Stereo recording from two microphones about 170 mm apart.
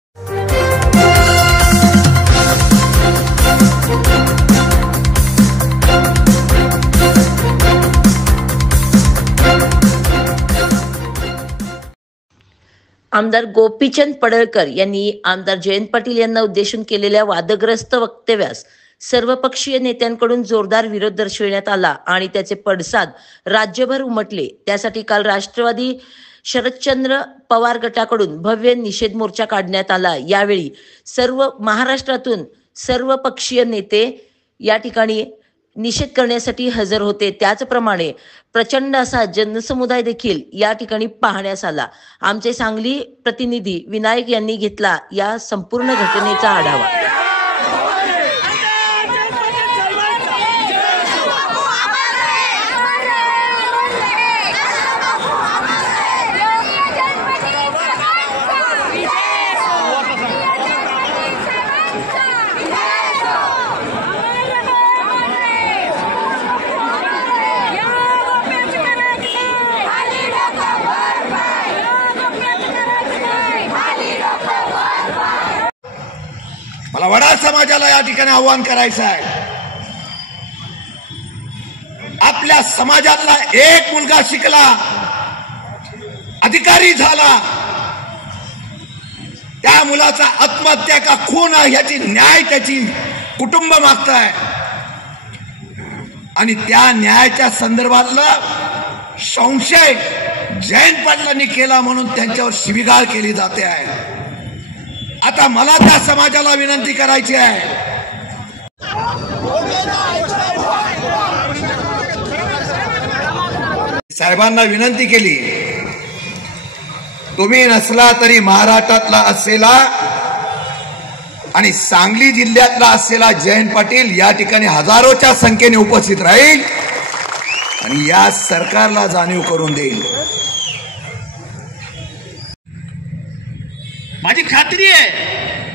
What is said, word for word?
आमदार गोपीचंद पडळकर यांनी आमदार जयंत पाटील यांना उद्देशून केलेल्या वादग्रस्त वक्तव्यास सर्वपक्षीय नेत्यांकडून जोरदार विरोध दर्शविण्यात आला आणि त्याचे पडसाद राज्यभर उमटले। त्यासाठी काल राष्ट्रवादी शरदचंद्र पवार गटाकडून भव्य निषेध मोर्चा काढण्यात आला। यावेळी सर्व महाराष्ट्रातून सर्व पक्षीय नेते या ठिकाणी निषेध करण्यासाठी हजर होते। त्याचप्रमाणे प्रचंड असा जनसमुदाय देखील या ठिकाणी पाहण्यास आला। आमचे सांगली प्रतिनिधी विनायक यांनी घेतला या संपूर्ण घटनेचा आढावा। मला वडार समाजाला या ठिकाणी आव्हान करायचं आहे, आपल्या समाजातला एक मुलगा शिकला, अधिकारी झाला, त्या मुलाचा आत्महत्या का खून आहे याची न्याय त्याची कुटुंब मागताय आणि त्या न्यायाच्या संदर्भातला संशय जयंत पाटलांनी केला म्हणून त्यांच्यावर शिवीगाळ केली जाते आहे। आता मला त्या समाजाला विनंती करायची आहे, साहेबांना विनंती केली, तुम्ही नसला तरी महाराष्ट्रातला असलेला आणि सांगली जिल्ह्यातला असलेला जयंत पाटील या ठिकाणी हजारोच्या संख्येने उपस्थित राहील आणि या सरकारला जाणीव करून देईल। माझी खात्री आहे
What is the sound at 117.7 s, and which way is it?
A man's voice, 25° left (ahead or behind).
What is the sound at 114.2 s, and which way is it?
Speech, 40° left (ahead or behind).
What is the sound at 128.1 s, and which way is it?
Speech, 30° left (ahead or behind).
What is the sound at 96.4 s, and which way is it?
A man's voice, 55° left (ahead or behind).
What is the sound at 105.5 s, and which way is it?
A man's voice, 55° left (ahead or behind).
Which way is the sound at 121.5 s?
30° left (ahead or behind).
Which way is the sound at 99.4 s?
55° left (ahead or behind).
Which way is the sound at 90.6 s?
50° left (ahead or behind).